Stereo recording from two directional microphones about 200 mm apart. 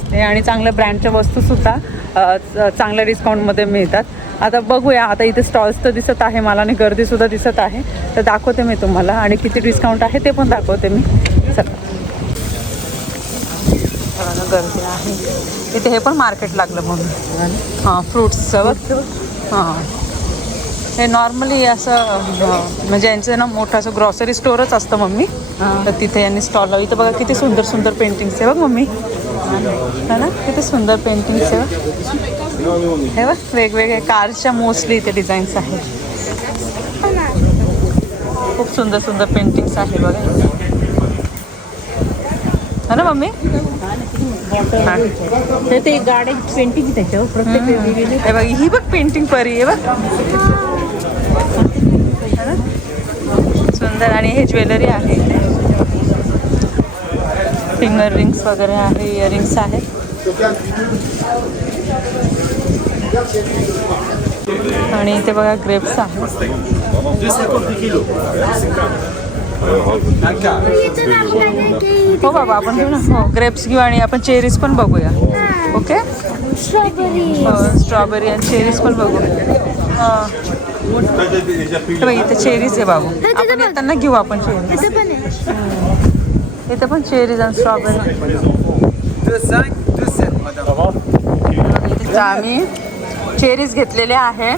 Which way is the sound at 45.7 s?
40° left (ahead or behind).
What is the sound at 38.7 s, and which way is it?
Speech, 5° right (ahead or behind).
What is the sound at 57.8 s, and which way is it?
Speech, 5° right (ahead or behind).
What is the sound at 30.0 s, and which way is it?
A woman's voice, 15° left (ahead or behind).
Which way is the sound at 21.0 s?
20° left (ahead or behind).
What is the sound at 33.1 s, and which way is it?
Speech, 15° left (ahead or behind).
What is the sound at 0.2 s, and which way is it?
Speech, 5° left (ahead or behind).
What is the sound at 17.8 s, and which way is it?
Speech, 20° left (ahead or behind).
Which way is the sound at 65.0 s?
5° right (ahead or behind).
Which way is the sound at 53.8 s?
Centre (ahead or behind).